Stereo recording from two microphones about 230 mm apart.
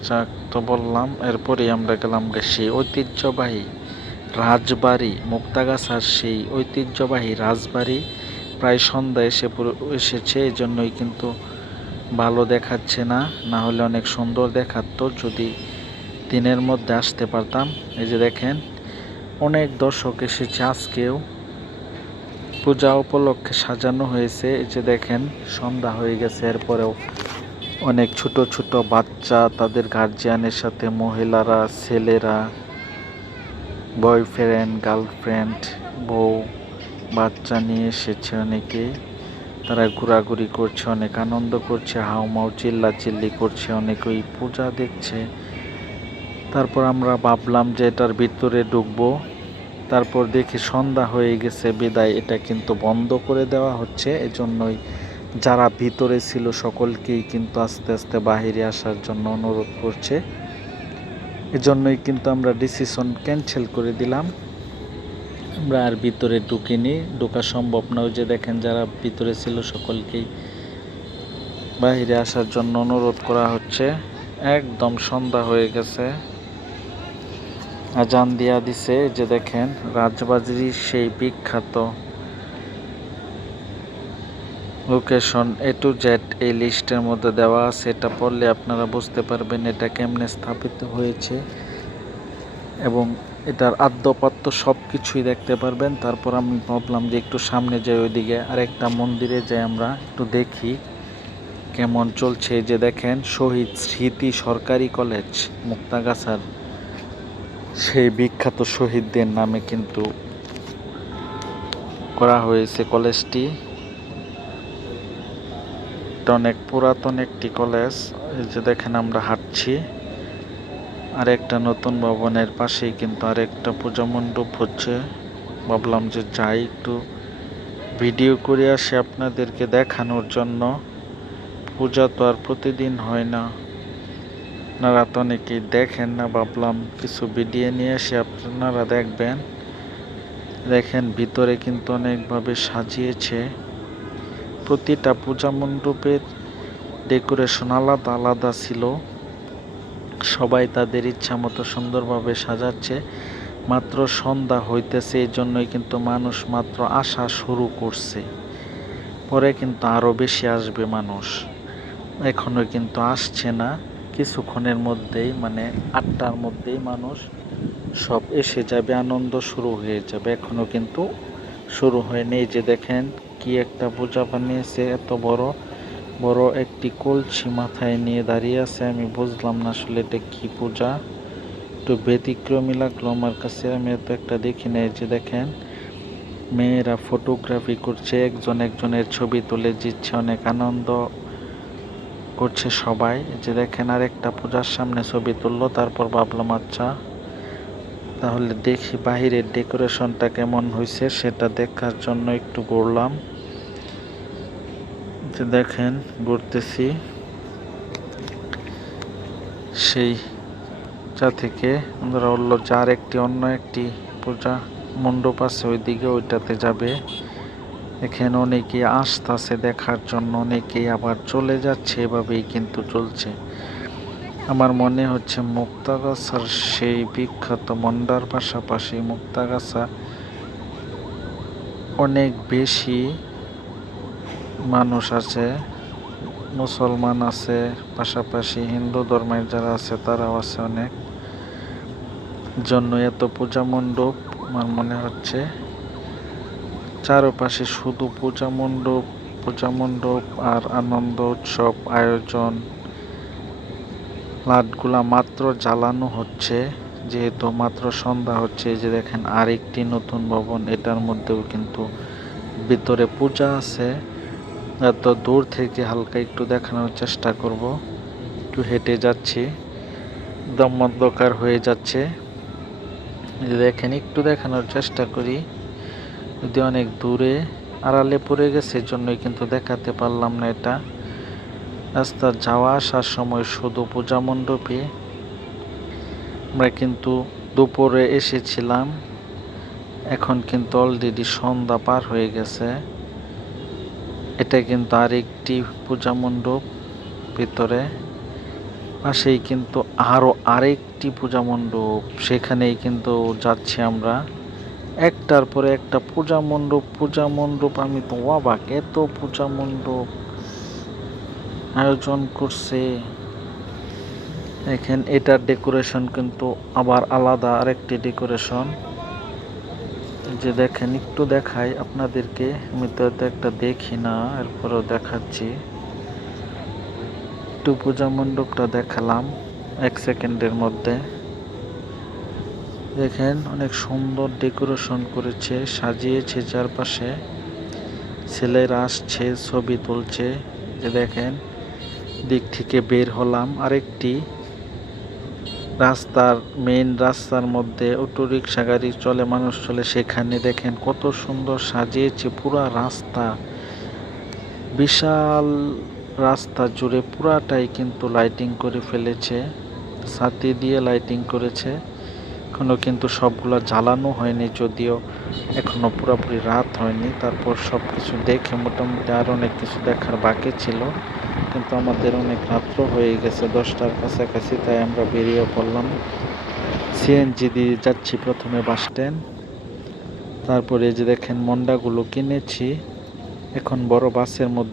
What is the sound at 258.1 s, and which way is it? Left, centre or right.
Speech, centre.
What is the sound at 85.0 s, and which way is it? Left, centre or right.
Speech, centre.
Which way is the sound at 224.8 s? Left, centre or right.
Centre.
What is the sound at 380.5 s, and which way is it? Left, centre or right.
Speech, centre.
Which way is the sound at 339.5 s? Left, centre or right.
Centre.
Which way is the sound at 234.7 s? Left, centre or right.
Centre.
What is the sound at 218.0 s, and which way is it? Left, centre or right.
Speech, centre.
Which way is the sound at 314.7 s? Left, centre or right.
Centre.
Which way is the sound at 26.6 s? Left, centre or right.
Centre.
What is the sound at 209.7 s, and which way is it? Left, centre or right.
Speech, centre.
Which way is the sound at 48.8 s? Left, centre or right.
Centre.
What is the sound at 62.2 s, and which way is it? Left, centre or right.
Speech, centre.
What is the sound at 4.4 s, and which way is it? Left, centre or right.
Speech, centre.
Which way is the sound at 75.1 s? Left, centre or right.
Right.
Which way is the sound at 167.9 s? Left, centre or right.
Centre.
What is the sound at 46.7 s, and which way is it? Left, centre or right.
Speech, centre.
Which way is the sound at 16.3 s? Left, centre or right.
Centre.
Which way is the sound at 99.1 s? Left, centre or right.
Centre.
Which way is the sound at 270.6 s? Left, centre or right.
Right.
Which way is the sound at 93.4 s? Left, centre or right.
Centre.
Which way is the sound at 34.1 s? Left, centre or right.
Centre.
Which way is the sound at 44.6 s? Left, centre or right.
Centre.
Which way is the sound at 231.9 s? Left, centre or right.
Centre.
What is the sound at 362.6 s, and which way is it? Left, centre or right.
Speech, centre.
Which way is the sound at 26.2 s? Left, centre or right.
Centre.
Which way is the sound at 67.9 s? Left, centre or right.
Centre.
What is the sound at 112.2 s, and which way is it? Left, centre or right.
Speech, centre.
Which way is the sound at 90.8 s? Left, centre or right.
Left.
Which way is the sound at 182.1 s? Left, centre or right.
Centre.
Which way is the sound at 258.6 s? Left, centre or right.
Centre.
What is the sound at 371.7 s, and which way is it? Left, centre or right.
Speech, centre.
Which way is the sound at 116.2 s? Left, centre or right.
Centre.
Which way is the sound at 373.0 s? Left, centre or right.
Centre.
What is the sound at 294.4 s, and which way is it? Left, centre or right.
Speech, centre.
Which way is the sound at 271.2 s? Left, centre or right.
Centre.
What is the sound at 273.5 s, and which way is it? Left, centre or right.
A man's voice, centre.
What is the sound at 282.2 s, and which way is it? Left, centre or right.
A man's voice, centre.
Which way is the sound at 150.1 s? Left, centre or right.
Centre.